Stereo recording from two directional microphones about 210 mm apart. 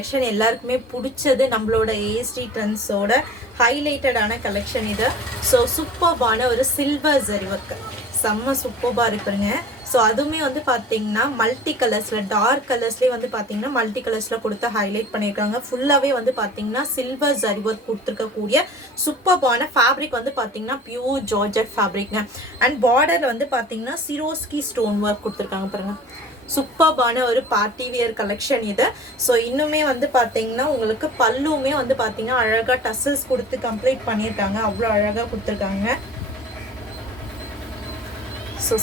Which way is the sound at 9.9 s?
15° right (ahead or behind).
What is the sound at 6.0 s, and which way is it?
A woman's voice, 15° right (ahead or behind).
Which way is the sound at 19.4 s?
15° right (ahead or behind).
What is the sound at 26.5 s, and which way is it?
A woman's voice, 15° right (ahead or behind).